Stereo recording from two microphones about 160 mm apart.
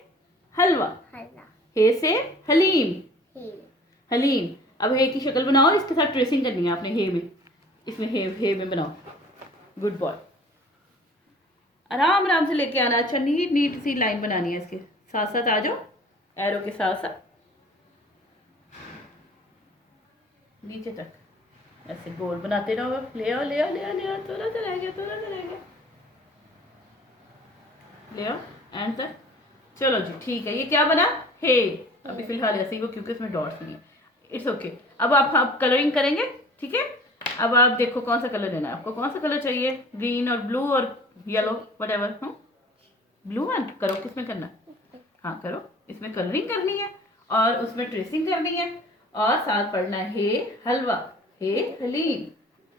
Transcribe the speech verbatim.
हलवा, हे से हलीम, हलीम। अब हे की शक्ल बनाओ, इसके साथ ट्रेसिंग करनी है आपने हे में, इसमें हे हे में बनाओ। Good boy. आराम आराम से लेके आना, अच्छा नीट नीट सी लाइन बनानी है, इसके साथ साथ आ जाओ, एरो के साथ साथ नीचे तक ऐसे गोल बनाते रहो। ले आओ ले आओ ले आओ ले आओ, थोड़ा सा रह गया, थोड़ा सा रह गया, ले आओ एंड तक। चलो जी ठीक है, ये क्या बना, हे। अभी फिलहाल ऐसे ही वो, क्योंकि इसमें डॉट्स नहीं है, इट्स ओके। अब आप आप कलरिंग करेंगे, ठीक है। अब आप देखो कौन सा कलर लेना है आपको, कौन सा कलर चाहिए, ग्रीन और ब्लू और येलो वट एवर। हाँ ब्लू वन करो, किसमें करना, हाँ करो, इसमें कलरिंग करनी है और उसमें ट्रेसिंग करनी है और साथ पढ़ना है हे हलवा, हे हलीम,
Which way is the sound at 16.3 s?
15° left (ahead or behind).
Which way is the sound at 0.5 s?
20° left (ahead or behind).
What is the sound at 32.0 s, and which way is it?
A woman's voice, 20° left (ahead or behind).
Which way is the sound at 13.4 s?
60° left (ahead or behind).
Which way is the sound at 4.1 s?
20° left (ahead or behind).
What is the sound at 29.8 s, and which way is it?
A woman's voice, 15° left (ahead or behind).